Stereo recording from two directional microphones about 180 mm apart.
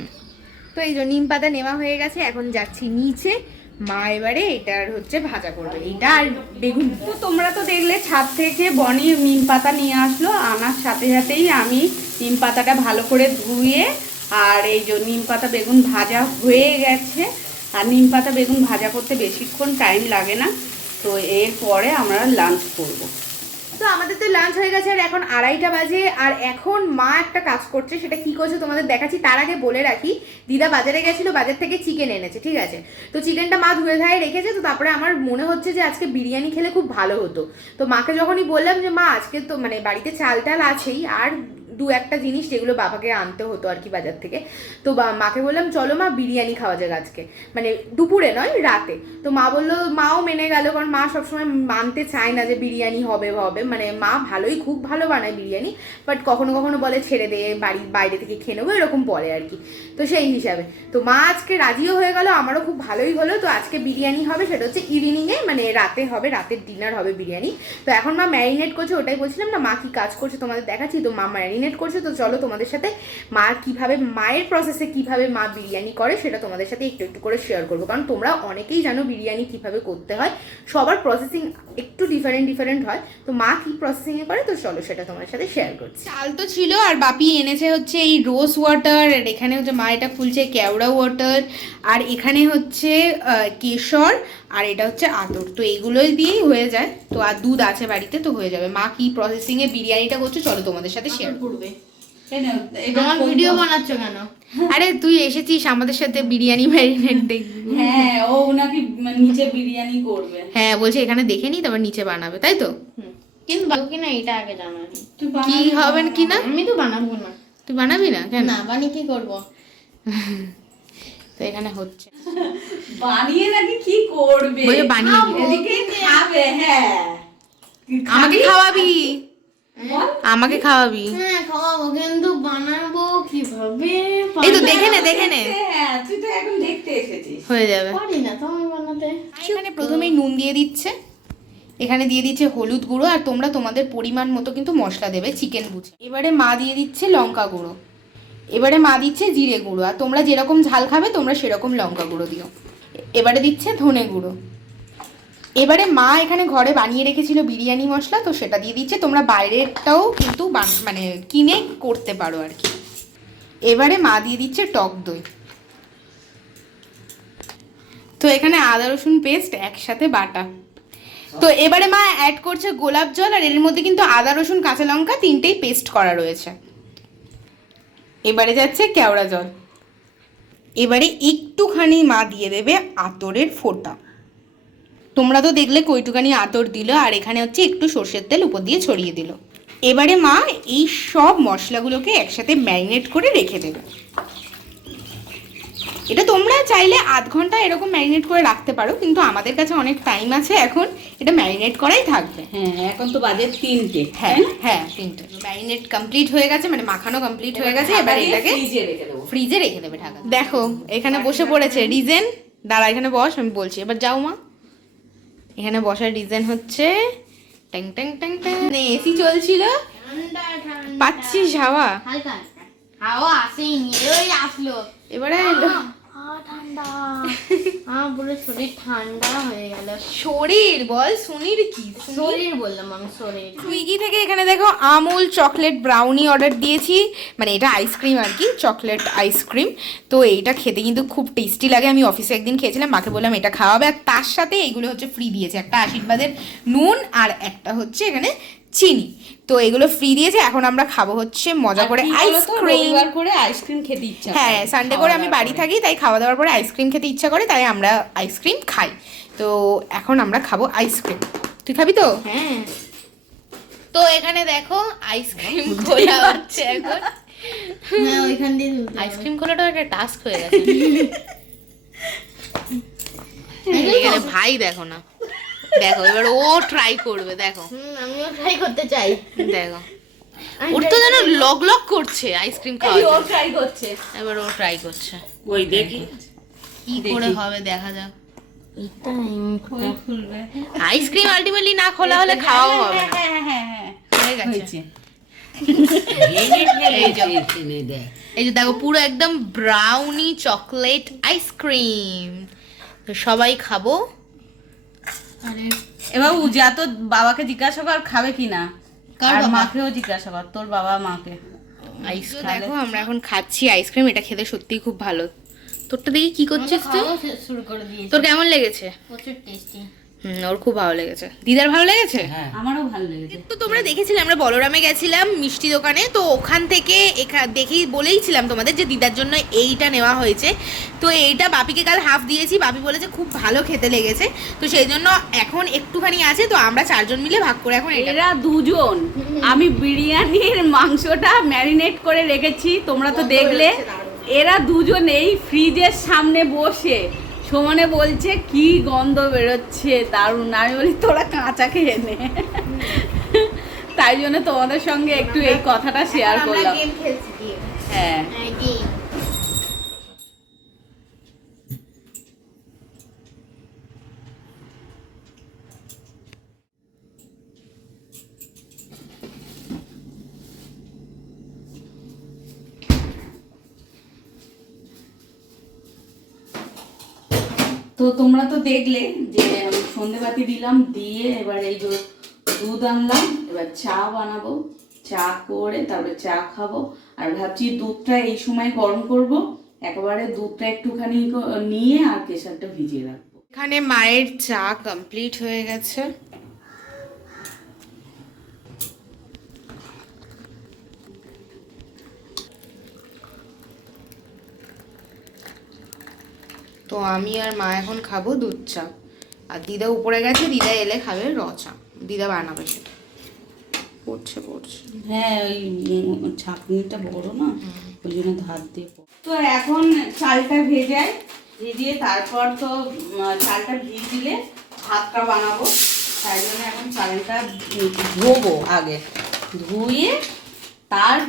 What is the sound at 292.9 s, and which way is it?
Speech, 35° right (ahead or behind).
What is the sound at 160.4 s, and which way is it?
A woman's voice, centre (ahead or behind).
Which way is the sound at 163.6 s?
20° right (ahead or behind).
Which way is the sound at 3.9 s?
10° right (ahead or behind).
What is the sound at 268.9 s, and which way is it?
A woman's voice, 5° right (ahead or behind).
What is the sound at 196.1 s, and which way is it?
A woman's voice, centre (ahead or behind).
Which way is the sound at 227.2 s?
10° right (ahead or behind).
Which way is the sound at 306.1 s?
5° right (ahead or behind).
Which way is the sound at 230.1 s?
10° right (ahead or behind).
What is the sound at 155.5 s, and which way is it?
A woman's voice, 20° right (ahead or behind).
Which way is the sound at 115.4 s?
Centre (ahead or behind).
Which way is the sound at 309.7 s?
10° right (ahead or behind).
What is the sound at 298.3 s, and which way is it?
Speech, centre (ahead or behind).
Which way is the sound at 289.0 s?
20° left (ahead or behind).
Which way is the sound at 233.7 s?
Centre (ahead or behind).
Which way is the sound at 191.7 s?
Centre (ahead or behind).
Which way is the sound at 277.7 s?
15° left (ahead or behind).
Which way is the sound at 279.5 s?
Centre (ahead or behind).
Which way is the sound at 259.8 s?
5° right (ahead or behind).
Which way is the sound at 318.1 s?
Centre (ahead or behind).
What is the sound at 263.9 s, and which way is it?
A woman's voice, 5° right (ahead or behind).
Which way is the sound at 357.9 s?
Centre (ahead or behind).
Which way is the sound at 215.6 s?
5° left (ahead or behind).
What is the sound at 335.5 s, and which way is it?
Speech, 5° right (ahead or behind).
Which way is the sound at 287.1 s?
5° right (ahead or behind).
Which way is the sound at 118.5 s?
30° left (ahead or behind).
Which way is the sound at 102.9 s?
10° left (ahead or behind).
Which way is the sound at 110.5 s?
Centre (ahead or behind).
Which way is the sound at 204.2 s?
5° right (ahead or behind).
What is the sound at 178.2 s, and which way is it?
A woman's voice, 20° right (ahead or behind).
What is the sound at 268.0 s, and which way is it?
Speech, 60° left (ahead or behind).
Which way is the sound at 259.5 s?
20° right (ahead or behind).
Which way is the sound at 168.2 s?
5° right (ahead or behind).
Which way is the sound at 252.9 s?
50° left (ahead or behind).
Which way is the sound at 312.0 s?
Centre (ahead or behind).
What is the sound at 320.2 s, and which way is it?
A woman's voice, centre (ahead or behind).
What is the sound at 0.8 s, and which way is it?
Frying, 5° right (ahead or behind).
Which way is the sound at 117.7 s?
Centre (ahead or behind).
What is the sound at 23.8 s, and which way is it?
Speech, 10° left (ahead or behind).